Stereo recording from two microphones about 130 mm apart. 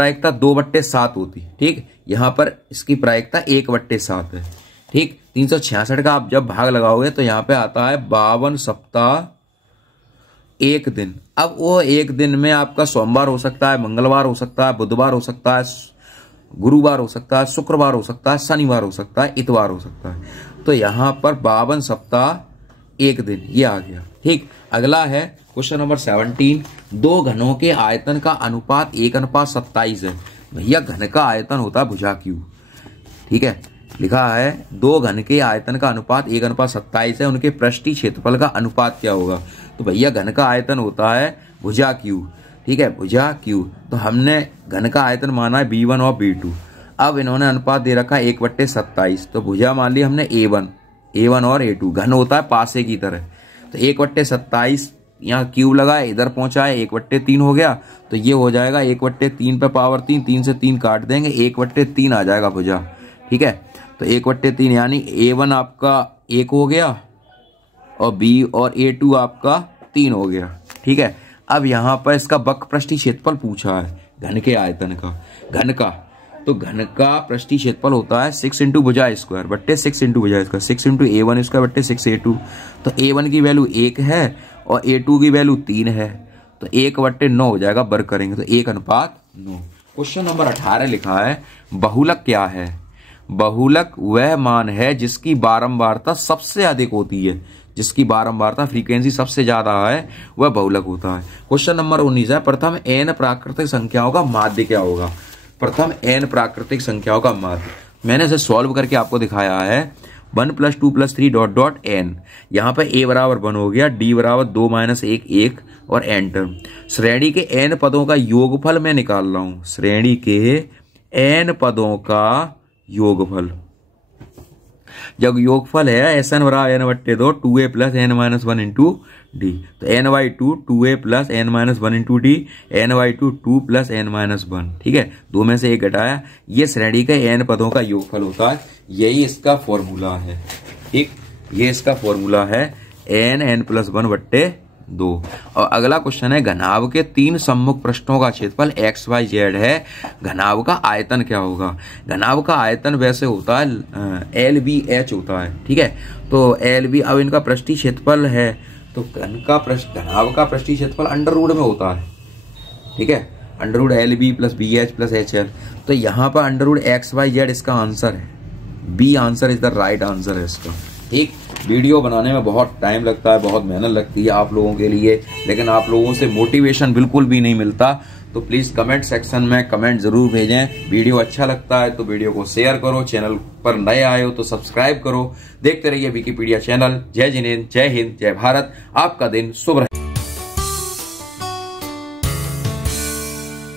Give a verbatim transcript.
प्रायिकता दो बट्टे सात होती है, ठीक। यहाँ पर इसकी प्रायिकता एक बट्टे सात है, ठीक। तीन सौ छियासठ का आप जब भाग लगाओगे तो यहाँ पे आता है बावन सप्ताह एक दिन। अब वो एक दिन में आपका सोमवार हो सकता है, मंगलवार हो सकता है, बुधवार हो सकता है, गुरुवार हो सकता है, शुक्रवार हो सकता है, शनिवार हो सकता है, इतवार हो सकता है। तो यहाँ पर बावन सप्ताह एक दिन ये आ गया, ठीक। अगला है क्वेश्चन नंबर सेवनटीन, दो घनों के आयतन का अनुपात एक अनुपात सत्ताईस है। भैया घन का आयतन होता है भुजा क्यू, ठीक है। लिखा है दो घन के आयतन का अनुपात एक अनुपात सत्ताईस है, उनके पृष्ठीय क्षेत्रफल का अनुपात क्या होगा। तो भैया घन का आयतन होता है भुजा क्यू, ठीक है, भुजा क्यू। तो हमने घन का आयतन माना है बी वन और बी टू। अब इन्होंने अनुपात दे रखा है एक बट्टे सत्ताईस, तो भुजा मान ली हमने ए वन, ए वन और ए टू। घन होता है पासे की तरह, तो एक बट्टे सत्ताईस यहाँ क्यूब लगा है, इधर पहुंचा है, एक बट्टे तीन हो गया। तो ये हो जाएगा एक बट्टे तीन पे पावर तीन, तीन से तीन काट देंगे, एक बट्टे तीन आ जाएगा भुजा, ठीक है। तो एक बट्टे तीन यानी ए वन आपका एक हो गया और बी और ए टू आपका तीन हो गया, ठीक है। अब यहाँ पर इसका वक्र पृष्ठीय क्षेत्रफल पूछा है घन के आयतन का, घन का। तो घन का पृष्ठीय क्षेत्रफल होता है सिक्स इंटू भुजा स्क्वायर बट्टे सिक्स इंटू भुजा स्क्वायर, सिक्स इंटू ए वन स्क्वायर बट्टे सिक्स ए टू। तो ए वन की वैल्यू एक है और ए टू की वैल्यू तीन है, तो एक बट्टे नौ हो जाएगा, वर्ग करेंगे तो एक अनुपात नौ। क्वेश्चन नंबर अठारह लिखा है बहुलक क्या है। बहुलक वह मान है जिसकी बारंबारता सबसे अधिक होती है, जिसकी बारंबारता फ्रीक्वेंसी सबसे ज्यादा है वह बहुलक होता है। क्वेश्चन नंबर उन्नीस है प्रथम एन प्राकृतिक संख्याओं का माध्य क्या होगा। प्रथम एन प्राकृतिक संख्याओं का माध्य मैंने इसे सॉल्व करके आपको दिखाया है, one plus two plus three dot dot N. यहाँ पे ए बराबर वन हो गया, डी बराबर दो माइनस एक एक और एन टर्म। श्रेणी के एन पदों का योगफल मैं निकाल रहा हूं, श्रेणी के एन पदों का योगफल। जब योगफल है एस एन बराबर एन बट्टे दो, to A plus N minus one into D. तो N by two, to A plus N minus one into D, N by two, two plus N minus one, ठीक है। दो में से एक घटाया, ये श्रेणी के एन पदों का योगफल होता है, यही इसका फॉर्मूला है, ठीक। ये इसका फॉर्मूला है एन एन प्लस वन बट्टे दो। और अगला क्वेश्चन है घनाभ के तीन सम्मुख पृष्ठों का क्षेत्रफल एक्स वाई जेड है, घनाभ का आयतन क्या होगा। घनाभ का आयतन वैसे होता है एल बी एच होता है, ठीक है। तो एल बी, अब इनका पृष्ठीय क्षेत्रफल है तो घन का घनाभ का पृष्ठीय क्षेत्रफल अंडर रूट में होता है, ठीक है, under root L B plus B H plus H L. तो यहाँ पर under root x Y Z इसका आंसर है, B answer is the right answer है इसका, ठीक। वीडियो बनाने में बहुत टाइम लगता है, बहुत मेहनत लगती है आप लोगों के लिए, लेकिन आप लोगों से मोटिवेशन बिल्कुल भी नहीं मिलता। तो प्लीज कमेंट सेक्शन में कमेंट जरूर भेजें। वीडियो अच्छा लगता है तो वीडियो को शेयर करो, चैनल पर नए आए हो तो सब्सक्राइब करो। देखते रहिए विकिपीडिया चैनल। जय जिनेंद्र, जय हिंद, जय भारत। आपका दिन शुभ रहे।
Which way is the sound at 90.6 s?
45° left (ahead or behind).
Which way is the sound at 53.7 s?
35° left (ahead or behind).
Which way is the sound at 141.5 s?
15° left (ahead or behind).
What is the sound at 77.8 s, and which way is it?
Speech, 30° left (ahead or behind).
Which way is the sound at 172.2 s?
35° left (ahead or behind).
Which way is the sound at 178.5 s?
10° left (ahead or behind).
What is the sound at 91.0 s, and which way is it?
Speech, 15° left (ahead or behind).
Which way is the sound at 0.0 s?
15° left (ahead or behind).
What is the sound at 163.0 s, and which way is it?
Speech, 20° left (ahead or behind).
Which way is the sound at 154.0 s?
15° left (ahead or behind).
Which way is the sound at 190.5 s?
Centre (ahead or behind).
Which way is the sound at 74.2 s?
65° left (ahead or behind).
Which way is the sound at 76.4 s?
85° left.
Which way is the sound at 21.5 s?
35° left (ahead or behind).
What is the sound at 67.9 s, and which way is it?
Speech, 35° left (ahead or behind).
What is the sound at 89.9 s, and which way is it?
Speech, 65° left (ahead or behind).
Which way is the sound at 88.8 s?
35° left (ahead or behind).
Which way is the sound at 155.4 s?
10° left (ahead or behind).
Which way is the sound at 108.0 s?
10° left (ahead or behind).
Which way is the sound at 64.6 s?
30° left (ahead or behind).